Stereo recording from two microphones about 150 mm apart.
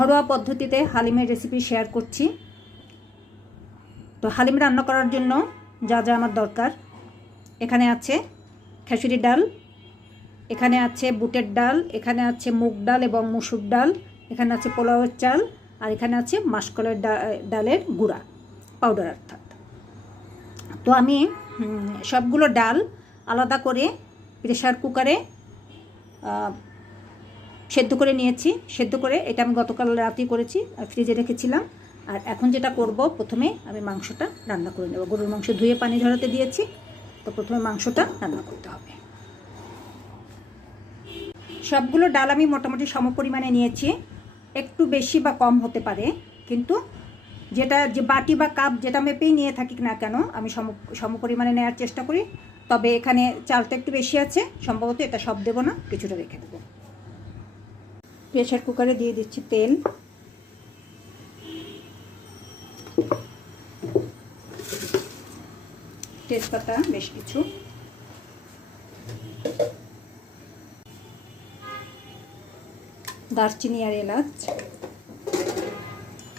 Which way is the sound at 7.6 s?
Centre (ahead or behind).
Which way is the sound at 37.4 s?
15° left (ahead or behind).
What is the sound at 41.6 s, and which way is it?
Speech, 10° left (ahead or behind).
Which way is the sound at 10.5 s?
Centre (ahead or behind).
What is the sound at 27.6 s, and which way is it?
A woman's voice, 5° left (ahead or behind).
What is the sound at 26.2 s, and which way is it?
Speech, 5° left (ahead or behind).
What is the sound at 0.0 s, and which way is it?
Speech, 15° left (ahead or behind).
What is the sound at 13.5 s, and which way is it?
Speech, 10° left (ahead or behind).